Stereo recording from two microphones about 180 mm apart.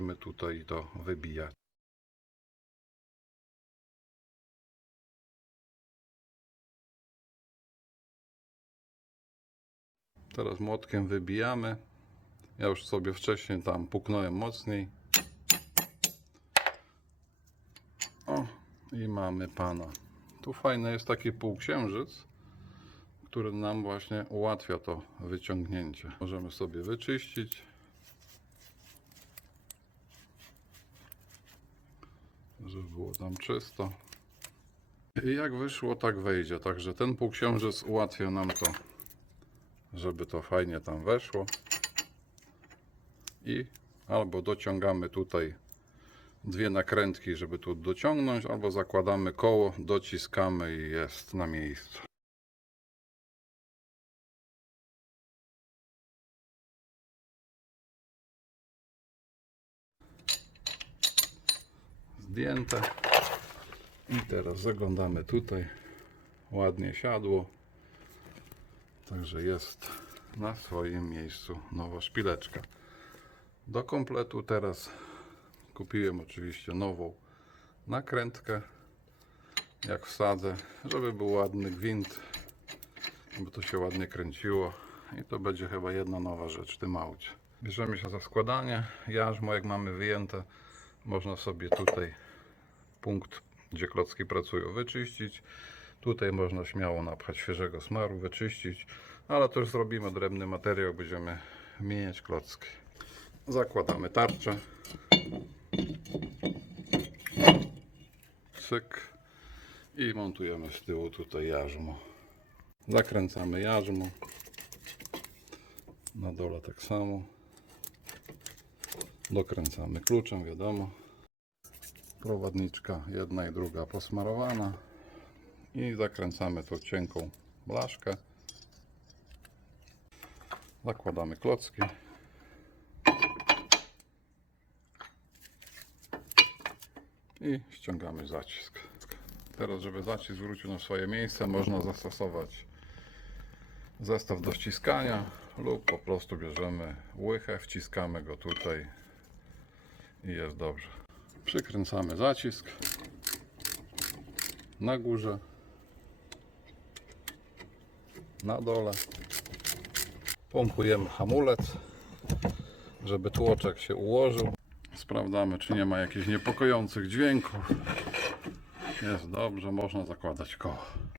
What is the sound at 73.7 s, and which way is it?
Speech, 5° left (ahead or behind).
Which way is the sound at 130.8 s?
5° right (ahead or behind).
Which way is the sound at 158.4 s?
15° right (ahead or behind).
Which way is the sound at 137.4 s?
Centre (ahead or behind).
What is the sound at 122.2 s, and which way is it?
Speech, 20° right (ahead or behind).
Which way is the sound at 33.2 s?
Centre (ahead or behind).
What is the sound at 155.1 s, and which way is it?
A man's voice, 20° right (ahead or behind).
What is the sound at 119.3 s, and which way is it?
Speech, 35° right (ahead or behind).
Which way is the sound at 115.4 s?
35° right (ahead or behind).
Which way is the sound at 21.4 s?
5° right (ahead or behind).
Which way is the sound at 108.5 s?
10° right (ahead or behind).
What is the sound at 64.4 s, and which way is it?
Speech, 35° right (ahead or behind).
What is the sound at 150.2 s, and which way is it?
Speech, 10° right (ahead or behind).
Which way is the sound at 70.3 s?
10° right (ahead or behind).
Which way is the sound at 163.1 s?
Centre (ahead or behind).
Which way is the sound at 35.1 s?
Centre (ahead or behind).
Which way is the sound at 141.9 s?
20° right (ahead or behind).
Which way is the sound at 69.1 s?
40° right (ahead or behind).